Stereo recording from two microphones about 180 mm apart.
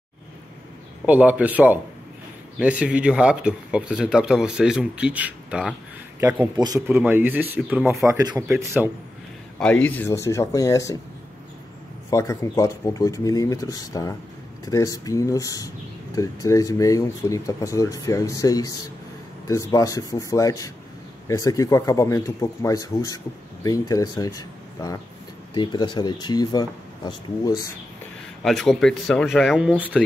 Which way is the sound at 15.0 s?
20° left (ahead or behind).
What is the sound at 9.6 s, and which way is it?
Speech, 10° left (ahead or behind).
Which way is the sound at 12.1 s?
20° left (ahead or behind).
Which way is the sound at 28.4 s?
Centre (ahead or behind).